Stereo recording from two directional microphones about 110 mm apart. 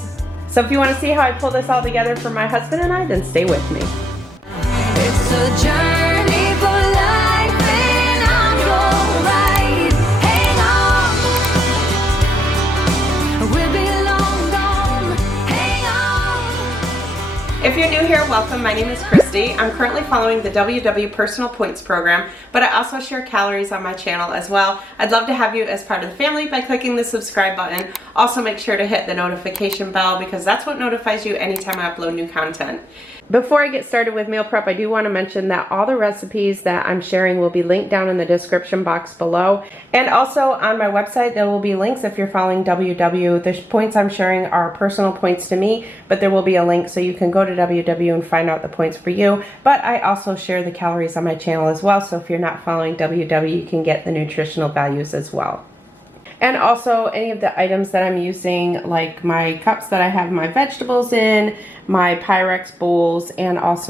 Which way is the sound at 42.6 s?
15° right (ahead or behind).